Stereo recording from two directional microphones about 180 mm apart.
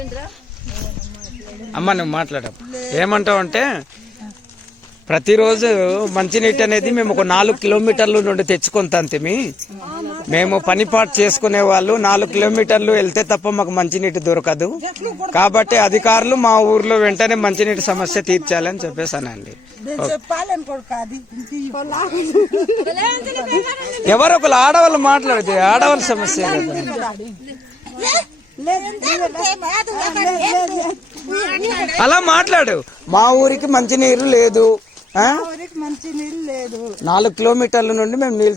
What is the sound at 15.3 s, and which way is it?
A man's voice, 10° left (ahead or behind).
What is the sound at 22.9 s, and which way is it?
Speech, 45° right (ahead or behind).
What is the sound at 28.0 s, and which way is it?
Speech, 30° right (ahead or behind).